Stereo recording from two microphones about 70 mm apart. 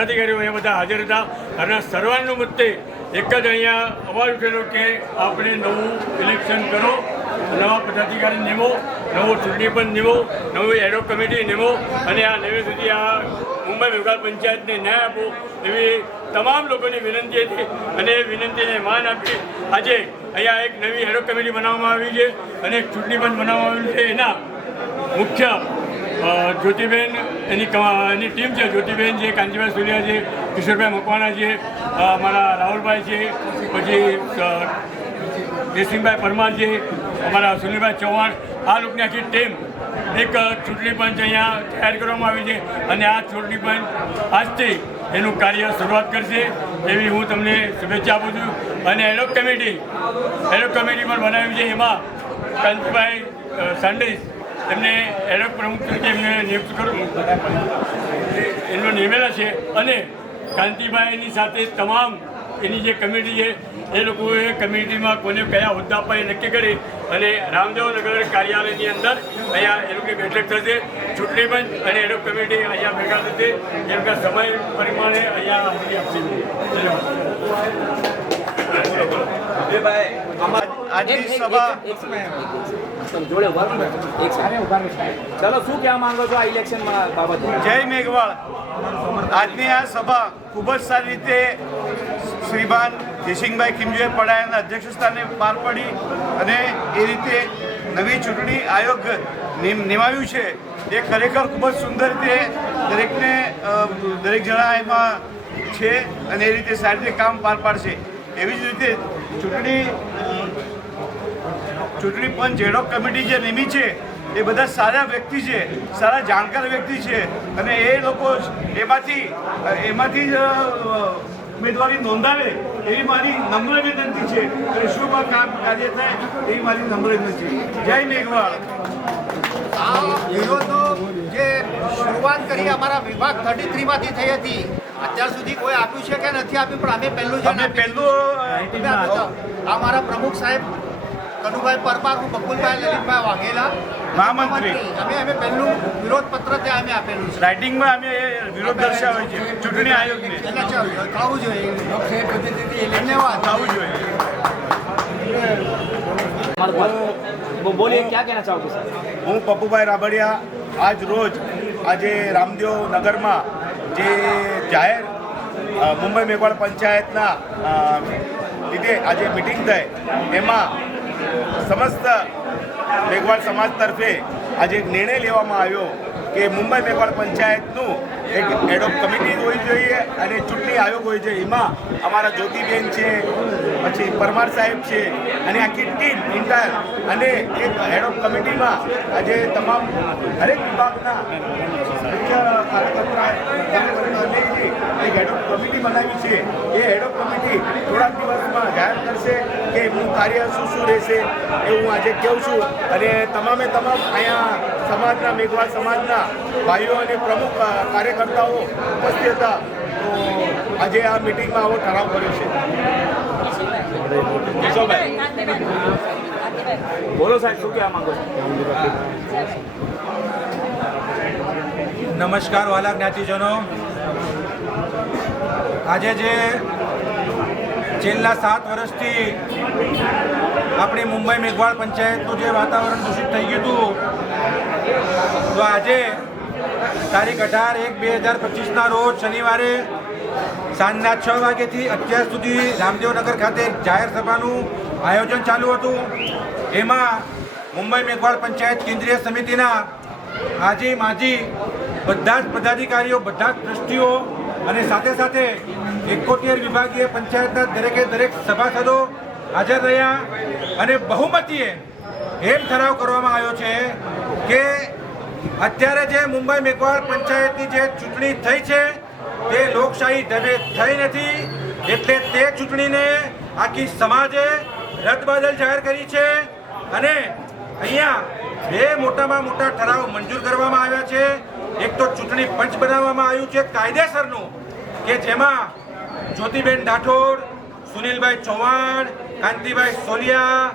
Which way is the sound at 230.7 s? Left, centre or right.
Centre.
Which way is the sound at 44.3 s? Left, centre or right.
Centre.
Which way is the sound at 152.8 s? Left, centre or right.
Centre.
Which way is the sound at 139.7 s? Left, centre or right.
Centre.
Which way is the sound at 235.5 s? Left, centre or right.
Centre.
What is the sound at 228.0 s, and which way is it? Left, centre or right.
A man's voice, centre.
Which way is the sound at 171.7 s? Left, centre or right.
Centre.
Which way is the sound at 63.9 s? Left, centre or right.
Right.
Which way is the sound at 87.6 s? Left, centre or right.
Centre.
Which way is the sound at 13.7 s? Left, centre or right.
Right.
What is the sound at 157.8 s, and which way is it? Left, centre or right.
A man's voice, left.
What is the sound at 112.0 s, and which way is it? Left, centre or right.
A man's voice, centre.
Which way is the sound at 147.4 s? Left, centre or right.
Centre.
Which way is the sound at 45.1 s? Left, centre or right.
Centre.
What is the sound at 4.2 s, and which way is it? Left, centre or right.
A man's voice, centre.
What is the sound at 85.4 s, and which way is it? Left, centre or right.
Speech, left.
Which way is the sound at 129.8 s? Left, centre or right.
Centre.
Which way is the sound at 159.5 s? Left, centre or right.
Centre.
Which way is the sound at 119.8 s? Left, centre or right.
Centre.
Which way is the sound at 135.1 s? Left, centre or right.
Centre.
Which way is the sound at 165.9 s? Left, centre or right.
Centre.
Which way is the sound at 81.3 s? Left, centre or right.
Centre.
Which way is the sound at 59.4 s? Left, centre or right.
Right.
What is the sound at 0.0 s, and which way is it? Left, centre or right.
A man's voice, centre.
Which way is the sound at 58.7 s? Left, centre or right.
Centre.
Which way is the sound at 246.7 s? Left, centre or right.
Centre.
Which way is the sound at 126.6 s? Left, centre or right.
Left.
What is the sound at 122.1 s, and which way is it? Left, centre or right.
A man's voice, left.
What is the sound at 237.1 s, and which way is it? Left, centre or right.
A man's voice, centre.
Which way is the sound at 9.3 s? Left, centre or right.
Centre.